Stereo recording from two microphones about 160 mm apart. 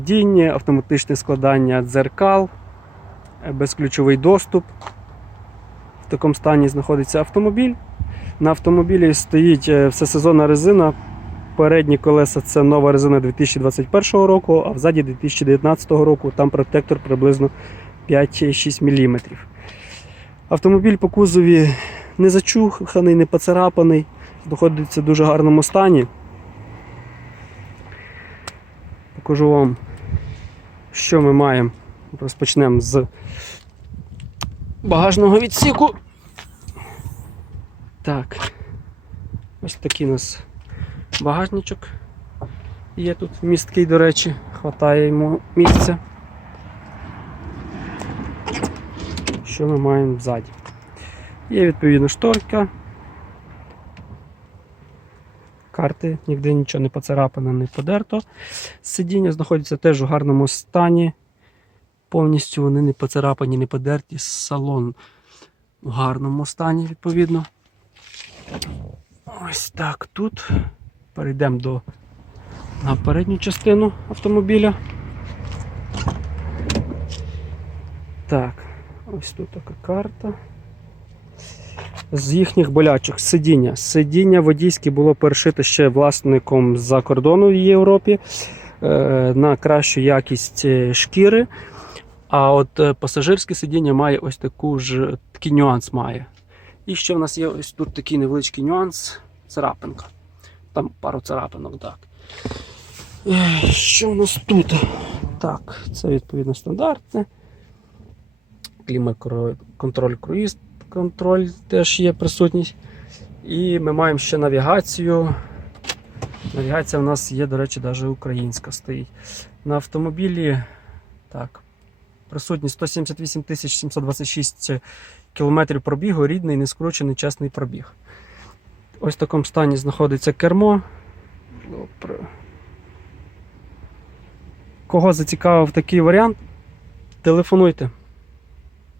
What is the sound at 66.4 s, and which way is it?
Speech, 20° right (ahead or behind).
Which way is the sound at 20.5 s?
10° right (ahead or behind).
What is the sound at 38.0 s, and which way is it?
Speech, 10° right (ahead or behind).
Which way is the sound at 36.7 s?
20° right (ahead or behind).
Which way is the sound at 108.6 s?
20° right (ahead or behind).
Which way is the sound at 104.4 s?
80° right.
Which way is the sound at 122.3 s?
10° right (ahead or behind).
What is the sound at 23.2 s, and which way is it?
Speech, 15° right (ahead or behind).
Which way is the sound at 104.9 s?
40° right (ahead or behind).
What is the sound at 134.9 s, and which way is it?
Speech, 15° right (ahead or behind).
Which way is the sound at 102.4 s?
30° right (ahead or behind).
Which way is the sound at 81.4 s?
20° right (ahead or behind).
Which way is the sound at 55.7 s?
15° right (ahead or behind).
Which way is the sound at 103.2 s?
30° right (ahead or behind).